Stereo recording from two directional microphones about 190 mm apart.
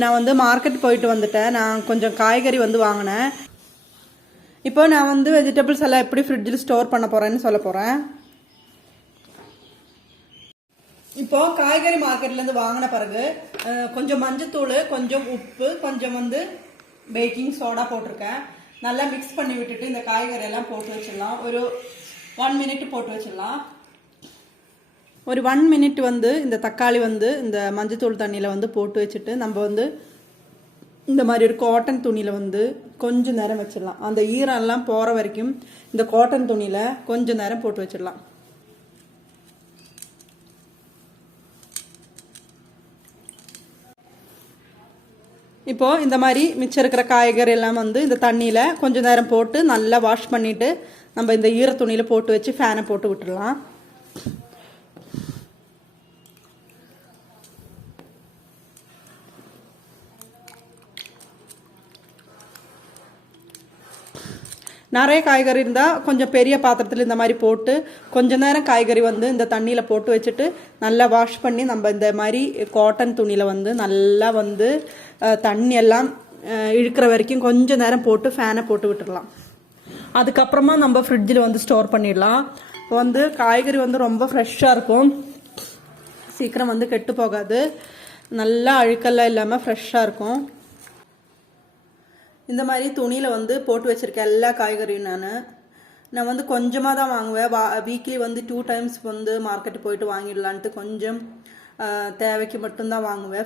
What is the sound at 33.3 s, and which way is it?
A woman's voice, 20° right (ahead or behind).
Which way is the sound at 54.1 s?
5° right (ahead or behind).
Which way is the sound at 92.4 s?
20° left (ahead or behind).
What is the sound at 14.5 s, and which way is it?
A woman's voice, 25° right (ahead or behind).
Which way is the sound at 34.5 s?
Centre (ahead or behind).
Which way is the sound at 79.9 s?
40° left (ahead or behind).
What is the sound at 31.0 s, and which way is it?
A woman's voice, 5° right (ahead or behind).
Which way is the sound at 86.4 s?
15° left (ahead or behind).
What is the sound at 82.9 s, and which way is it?
A woman's voice, 15° left (ahead or behind).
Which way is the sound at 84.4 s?
35° left (ahead or behind).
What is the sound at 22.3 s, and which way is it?
A woman's voice, 25° right (ahead or behind).